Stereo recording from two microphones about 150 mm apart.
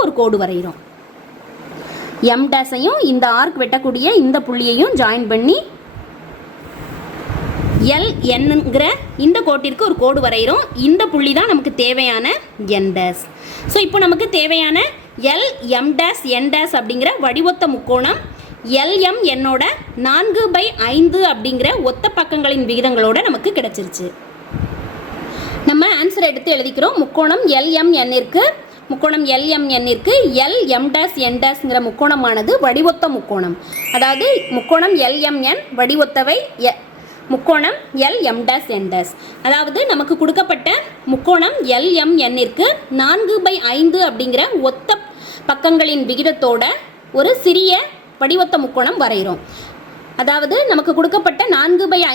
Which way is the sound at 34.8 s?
20° left (ahead or behind).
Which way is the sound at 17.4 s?
45° left (ahead or behind).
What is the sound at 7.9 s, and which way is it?
A woman's voice, 30° left (ahead or behind).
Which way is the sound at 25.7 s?
30° left (ahead or behind).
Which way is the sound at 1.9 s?
25° left (ahead or behind).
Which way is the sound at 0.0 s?
35° left (ahead or behind).